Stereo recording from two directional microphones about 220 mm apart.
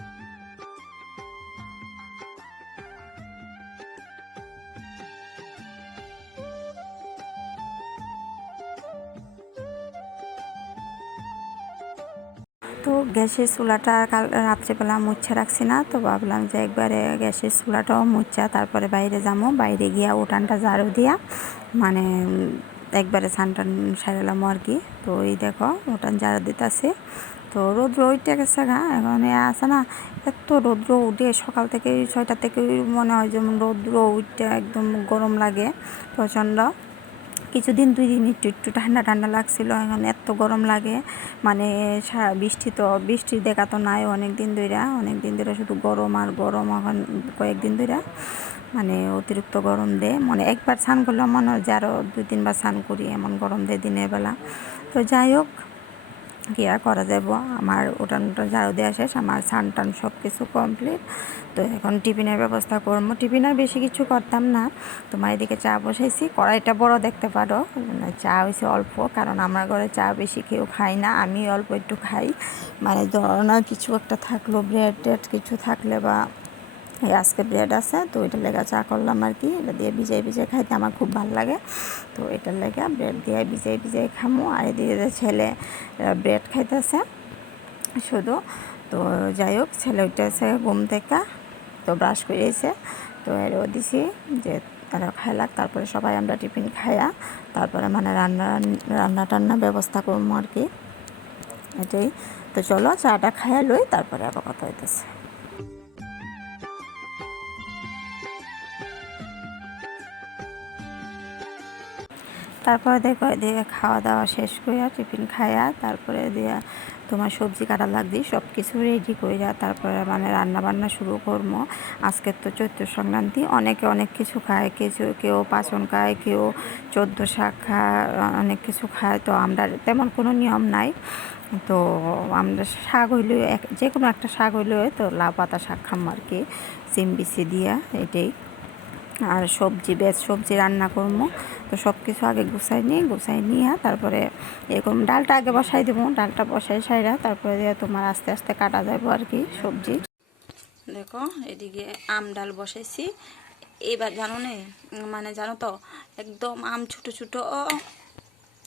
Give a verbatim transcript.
তো গ্যাসের চুলাটা কাল রাত্রেবেলা মুচ্ছা রাখছি না, তো ভাবলাম যে একবারে গ্যাসের চুলাটাও মুচ্ছা তারপরে বাইরে যাবো, বাইরে গিয়া উঠানটা ঝাড়ু দিয়া মানে একবারে ছানটান সারালাম আর কি। তো এই দেখো উঠান ঝাড়ু দিতেছে, তো রোদ্র উঠে গেছে গা, এখন আছে না এত রৌদ্র উঠে সকাল থেকে ছয়টা থেকে মনে হয় যেমন রৌদ্র উঠে একদম গরম লাগে প্রচণ্ড। কিছুদিন দুই দিন একটু একটু ঠান্ডা ঠান্ডা লাগছিল, এখন এত গরম লাগে মানে সারা বৃষ্টি তো বৃষ্টির দেখা তো নাই অনেক দিন ধরে, অনেক দিন ধরে শুধু গরম আর গরম, এখন কয়েকদিন ধরে মানে অতিরিক্ত গরম দেয়, মানে একবার স্নান করলে মনে হয় যে আরও দুই তিনবার স্নান করি এমন গরম দেয় দিনের বেলা। তো যাই হোক কি আর করা যাব, আমার উঠান উঠান ঝাড়ু দেওয়া শেষ, আমার স্নান টান সব কিছু কমপ্লিট। তো এখন টিফিনের ব্যবস্থা করবো, টিফিন আর বেশি কিছু করতাম না, তোমার এদিকে চা বসাইছি, কড়াইটা বড় দেখতে পারো, চা হয়েছে অল্প, কারণ আমার ঘরে চা বেশি কেউ খাই না, আমি অল্প একটু খাই, মানে ধরো না কিছু একটা থাকলো ব্রেড টেড কিছু থাকলে বা আজকে ব্রেড আছে তো এটা লেগে চা করলাম আর কি, এটা দিয়ে ভিজাই ভিজাই খাইতে আমার খুব ভালো লাগে, তো এটার লেগে ব্রেড দিয়ে ভিজাই ভিজাই খামো। আর এদিকে ছেলে ব্রেড খাইতেছে শুধু। তো যাই হোক ছেলে উঠেছে ঘুম থেকে, তো ব্রাশ করেছে, তো এরও দিছি যে তারা খাইলাক, তারপরে সবাই আমরা টিফিন খাইয়া তারপরে মানে রান্না রান্না টান্না ব্যবস্থা করবো আর কি, এটাই। তো চলো চাটা খাইয়া লই, তারপরে আবার কথা হইতেছে। তারপরে দেখো এদিকে খাওয়া দাওয়া শেষ করিয়া টিফিন খাইয়া তারপরে দিয়া তোমার সবজি কাটা লাগবে, সব কিছু রেডি করিয়া তারপরে মানে রান্না বান্না শুরু করবো। আজকের তো চৈত্র সংক্রান্তি, অনেকে অনেক কিছু খায়, কিছু কেউ পাচন খায়, কেউ চোদ্দ শাক খায়, অনেক কিছু খায়, তো আমরা তেমন কোনো নিয়ম নাই। তো আমরা শাক হইলে এক যে কোনো একটা শাক হইলে তো লাউ পাতা শাক খাম আর কি, সিম বিচি দিয়া, এটাই। আর সবজি বেশ সবজি রান্না করবো, তো সব কিছু আগে গুছাই নিই, গুছাই নিয়ে তারপরে এরকম ডালটা আগে বসাই দেবো, ডালটা বসাই সাইরা তারপরে দিয়ে তোমার আস্তে আস্তে কাটা যাবো আর কি সবজি। দেখো এদিকে আম ডাল বসাইছি, এবার জানো না মানে জানো তো একদম আম ছোটো ছোটো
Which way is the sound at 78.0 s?
25° left (ahead or behind).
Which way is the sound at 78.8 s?
25° left (ahead or behind).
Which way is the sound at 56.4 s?
15° left (ahead or behind).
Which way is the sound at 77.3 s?
10° left (ahead or behind).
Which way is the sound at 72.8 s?
30° left (ahead or behind).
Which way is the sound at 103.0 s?
10° left (ahead or behind).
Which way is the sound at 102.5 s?
15° left (ahead or behind).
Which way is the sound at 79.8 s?
10° left (ahead or behind).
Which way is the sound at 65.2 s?
10° left (ahead or behind).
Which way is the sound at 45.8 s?
20° left (ahead or behind).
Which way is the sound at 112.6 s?
15° left (ahead or behind).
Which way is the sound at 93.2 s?
20° left (ahead or behind).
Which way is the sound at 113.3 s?
15° left (ahead or behind).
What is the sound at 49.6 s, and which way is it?
Speech, 20° left (ahead or behind).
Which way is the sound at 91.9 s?
10° left (ahead or behind).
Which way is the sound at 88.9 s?
25° left (ahead or behind).